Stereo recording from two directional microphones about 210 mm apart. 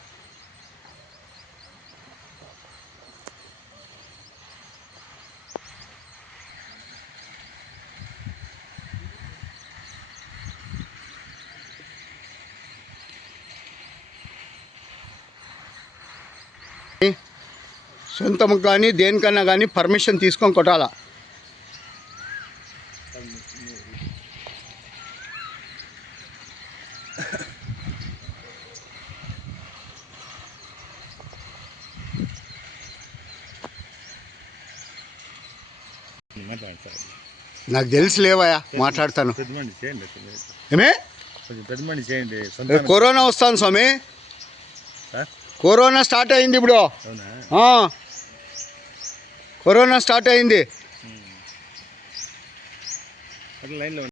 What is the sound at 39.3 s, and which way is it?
Speech, 40° right (ahead or behind).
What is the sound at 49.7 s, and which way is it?
Speech, centre (ahead or behind).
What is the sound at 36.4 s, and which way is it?
Speech, 40° right (ahead or behind).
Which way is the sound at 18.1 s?
Centre (ahead or behind).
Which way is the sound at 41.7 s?
55° right (ahead or behind).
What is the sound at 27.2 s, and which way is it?
Horse, 75° right (ahead or behind).